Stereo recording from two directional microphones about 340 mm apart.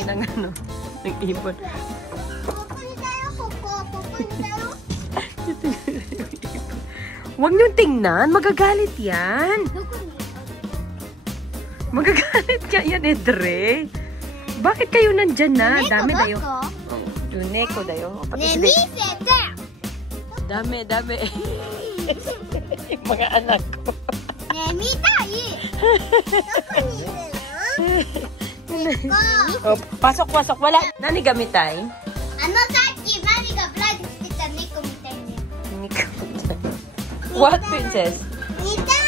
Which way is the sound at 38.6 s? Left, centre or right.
Centre.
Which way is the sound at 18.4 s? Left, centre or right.
Left.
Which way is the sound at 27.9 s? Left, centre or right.
Left.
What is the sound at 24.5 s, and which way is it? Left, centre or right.
Music, centre.